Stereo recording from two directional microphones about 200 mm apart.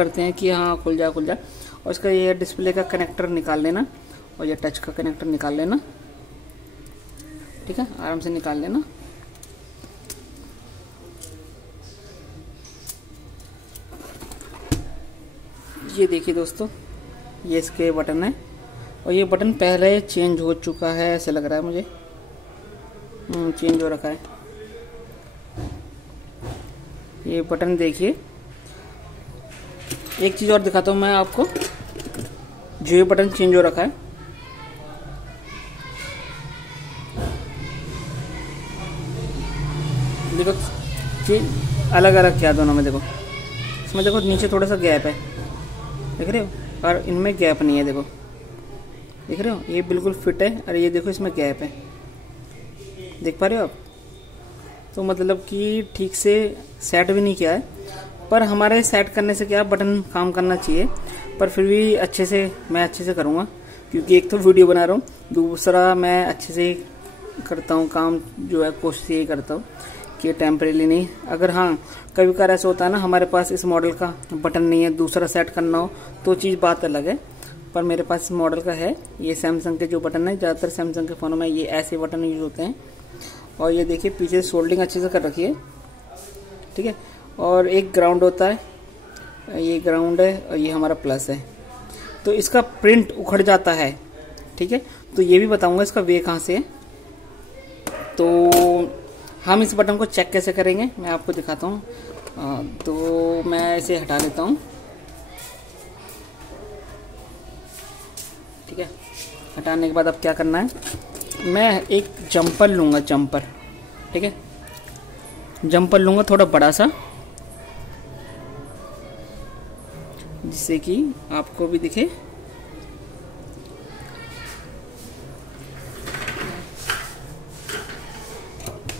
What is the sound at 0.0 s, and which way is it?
Speech, 30° left (ahead or behind).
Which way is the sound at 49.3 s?
15° left (ahead or behind).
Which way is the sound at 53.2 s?
15° left (ahead or behind).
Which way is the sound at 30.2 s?
20° left (ahead or behind).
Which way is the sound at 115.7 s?
35° left (ahead or behind).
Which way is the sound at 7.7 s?
20° left (ahead or behind).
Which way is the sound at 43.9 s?
15° left (ahead or behind).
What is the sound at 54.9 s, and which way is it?
Speech, 15° left (ahead or behind).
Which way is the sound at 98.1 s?
25° left (ahead or behind).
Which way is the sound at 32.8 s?
15° left (ahead or behind).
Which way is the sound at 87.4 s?
15° left (ahead or behind).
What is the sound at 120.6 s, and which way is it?
A woman's voice, 40° left (ahead or behind).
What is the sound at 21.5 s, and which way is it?
Speech, 20° left (ahead or behind).